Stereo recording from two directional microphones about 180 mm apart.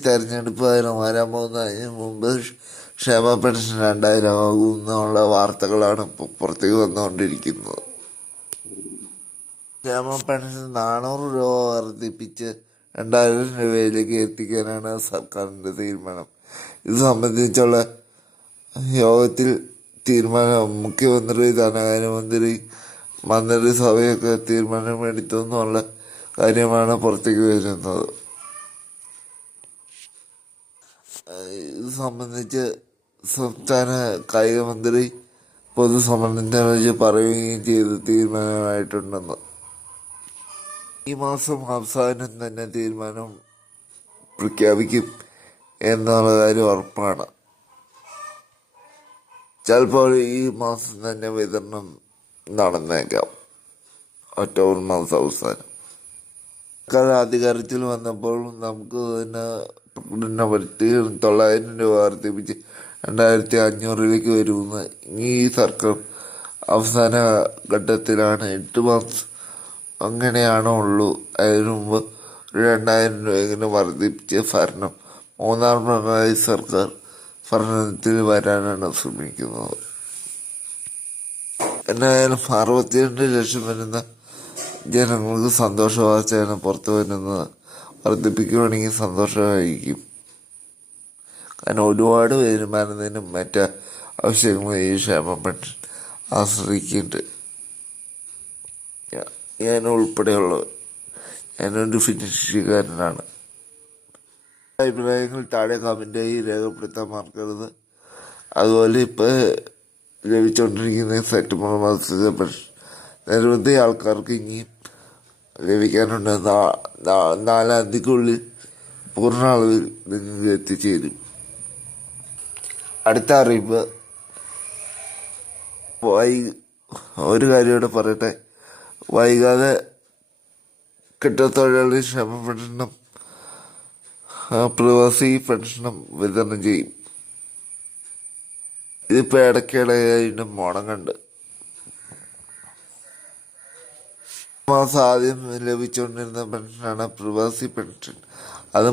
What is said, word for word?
തെരഞ്ഞെടുപ്പ് വരാൻ പോകുന്നതിന് മുമ്പ് ക്ഷേമ പെൻഷൻ രണ്ടായിരം ആകും എന്നുള്ള വാർത്തകളാണ് ഇപ്പോൾ പുറത്തേക്ക് വന്നുകൊണ്ടിരിക്കുന്നത്. ക്ഷേമ പെൻഷൻ നാനൂറ് രൂപ വർദ്ധിപ്പിച്ച് രണ്ടായിരം രൂപയിലേക്ക് എത്തിക്കാനാണ് സർക്കാരിൻ്റെ തീരുമാനം. ഇത് സംബന്ധിച്ചുള്ള യോഗത്തിൽ തീരുമാനം മുഖ്യമന്ത്രി, ധനകാര്യമന്ത്രി, മന്ത്രിസഭയൊക്കെ തീരുമാനമെടുത്തെന്നുള്ള കാര്യമാണ് പുറത്തേക്ക് വരുന്നത്. ഇത് സംബന്ധിച്ച് സംസ്ഥാന കായിക മന്ത്രി പൊതുസമ്മേളനത്തെ വെച്ച് പറയുകയും ചെയ്ത് തീരുമാനമായിട്ടുണ്ടെന്ന്. ഈ മാസം അവസാനം തന്നെ തീരുമാനം പ്രഖ്യാപിക്കും എന്നുള്ള കാര്യം ഉറപ്പാണ്. ചിലപ്പോൾ ഈ മാസം തന്നെ വിതരണം നടന്നേക്കാം, ഒക്ടോബർ മാസം അവസാനം. സർക്കാർ അധികാരത്തിൽ വന്നപ്പോൾ നമുക്ക് തന്നെ പ്രകടന പറ്റിക തൊള്ളായിരം രൂപ വർദ്ധിപ്പിച്ച് രണ്ടായിരത്തി അഞ്ഞൂറിലേക്ക് വരുമെന്ന് ഈ സർക്കാർ അവസാന ഘട്ടത്തിലാണ്. എട്ട് മാസം അങ്ങനെയാണോ ഉള്ളൂ. അതിനു മുമ്പ് ഒരു രണ്ടായിരം രൂപയെങ്കിലും വർദ്ധിപ്പിച്ച് ഭരണം മൂന്നാം പിണറായി സർക്കാർ ഭരണത്തിൽ വരാനാണ് ശ്രമിക്കുന്നത്. എന്നായാലും അറുപത്തിരണ്ട് ലക്ഷം വരുന്ന ജനങ്ങൾക്ക് സന്തോഷ വാർത്തയാണ് പുറത്തു വരുന്നത്. വർദ്ധിപ്പിക്കുകയാണെങ്കിൽ സന്തോഷമായിരിക്കും. കാരണം ഒരുപാട് പേര് മരുന്നിനും മറ്റ് ആവശ്യങ്ങളും ഈ ക്ഷേമ പെൻഷൻ ആശ്രയിക്കുന്നുണ്ട്. ഞാൻ ഉൾപ്പെടെയുള്ളവർ. ഞാനൊരു ഭിന്നശേഷിക്കാരനാണ്. അഭിപ്രായങ്ങൾ താഴെ കമൻ്റായി രേഖപ്പെടുത്താൻ മറക്കരുത്. അതുപോലെ ഇപ്പോൾ ലഭിച്ചുകൊണ്ടിരിക്കുന്ന സെപ്റ്റംബർ മാസത്തെ പെൻഷൻ നിരവധി ആൾക്കാർക്ക് ഇനിയും ലഭിക്കാനുണ്ട്. നാലാം തീയതിക്കുള്ളിൽ പൂർണ്ണ അളവിൽ നിങ്ങൾക്ക് എത്തിച്ചേരും. അടുത്ത അറിയിപ്പ് വൈ ഒരു കാര്യം കൂടെ പറയട്ടെ. വൈകാതെ കിട്ടത്തൊഴിലാളി ക്ഷേമ പെൻഷനും പ്രവാസി പെൻഷനും വിതരണം ചെയ്യും. ഇതിപ്പോൾ ഇടയ്ക്കിടയായിട്ട് മുടങ്ങുണ്ട്. മാസം ആദ്യം ലഭിച്ചുകൊണ്ടിരുന്ന പെൻഷനാണ് പ്രവാസി പെൻഷൻ. അത്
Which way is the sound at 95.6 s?
5° left (ahead or behind).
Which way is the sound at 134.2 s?
10° right (ahead or behind).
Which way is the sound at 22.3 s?
5° right (ahead or behind).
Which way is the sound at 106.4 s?
10° left (ahead or behind).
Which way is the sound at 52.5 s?
5° left (ahead or behind).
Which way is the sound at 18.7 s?
20° right (ahead or behind).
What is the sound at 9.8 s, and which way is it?
Speech, 5° left (ahead or behind).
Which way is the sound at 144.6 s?
10° right (ahead or behind).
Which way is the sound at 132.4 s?
5° right (ahead or behind).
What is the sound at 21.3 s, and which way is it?
Speech, 20° right (ahead or behind).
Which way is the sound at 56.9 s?
15° left (ahead or behind).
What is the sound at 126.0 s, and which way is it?
Speech, 10° left (ahead or behind).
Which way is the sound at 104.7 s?
10° left (ahead or behind).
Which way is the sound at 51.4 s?
5° right (ahead or behind).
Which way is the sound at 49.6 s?
15° left (ahead or behind).